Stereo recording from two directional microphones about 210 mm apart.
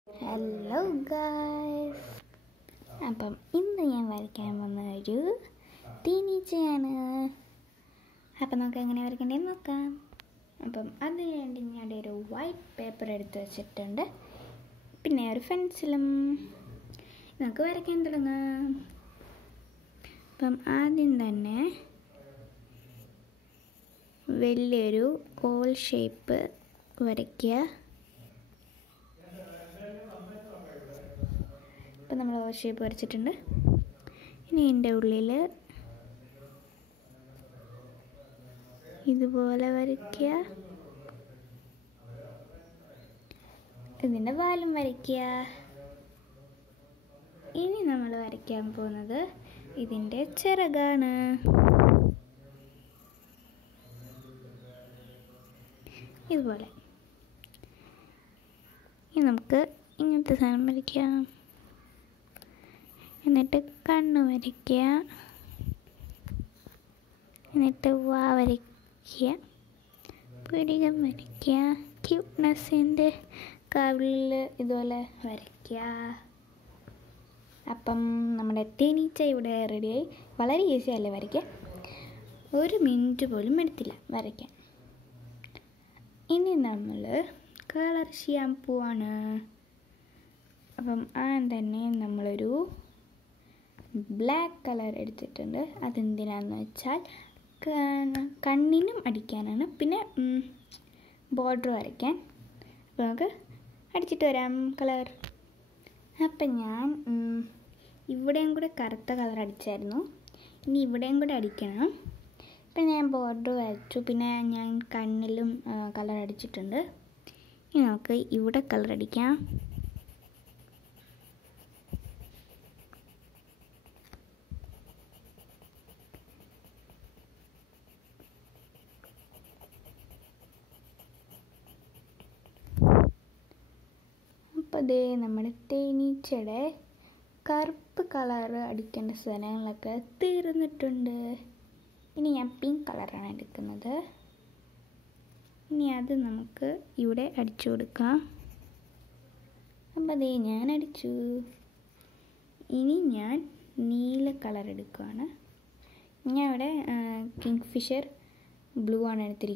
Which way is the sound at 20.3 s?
45° left (ahead or behind).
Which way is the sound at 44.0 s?
30° left (ahead or behind).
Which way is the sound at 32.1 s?
30° left (ahead or behind).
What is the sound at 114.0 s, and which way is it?
Speech, 25° left (ahead or behind).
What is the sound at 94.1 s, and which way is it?
A child's voice, 25° left (ahead or behind).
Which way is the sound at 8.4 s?
30° left (ahead or behind).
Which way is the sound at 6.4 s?
20° left (ahead or behind).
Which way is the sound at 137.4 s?
15° left (ahead or behind).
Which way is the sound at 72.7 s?
90° left.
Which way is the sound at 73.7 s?
40° left (ahead or behind).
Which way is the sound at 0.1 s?
20° left (ahead or behind).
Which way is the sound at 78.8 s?
35° left (ahead or behind).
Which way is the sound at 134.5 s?
20° left (ahead or behind).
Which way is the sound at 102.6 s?
30° left (ahead or behind).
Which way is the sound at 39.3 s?
55° left (ahead or behind).